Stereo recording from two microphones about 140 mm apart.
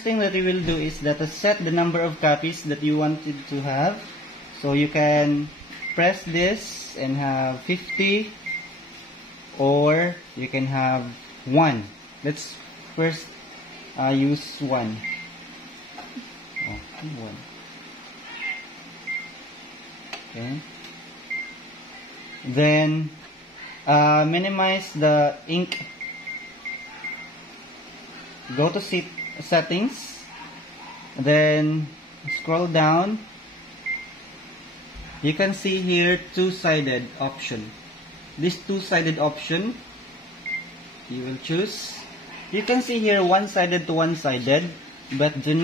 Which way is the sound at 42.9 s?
60° left (ahead or behind).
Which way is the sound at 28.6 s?
90° left.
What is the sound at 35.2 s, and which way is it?
Speech, 75° left (ahead or behind).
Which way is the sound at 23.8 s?
70° left (ahead or behind).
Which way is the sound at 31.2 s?
70° left (ahead or behind).